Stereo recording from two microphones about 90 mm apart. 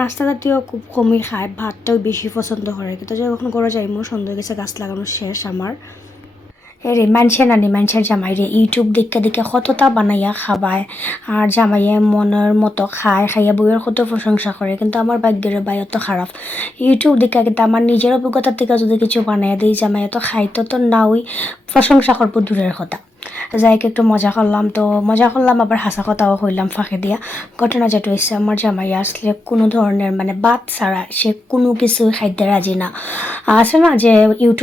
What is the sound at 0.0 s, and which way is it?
Speech, 30° left (ahead or behind).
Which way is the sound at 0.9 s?
20° left (ahead or behind).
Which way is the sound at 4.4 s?
40° left (ahead or behind).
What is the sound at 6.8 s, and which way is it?
Speech, 35° left (ahead or behind).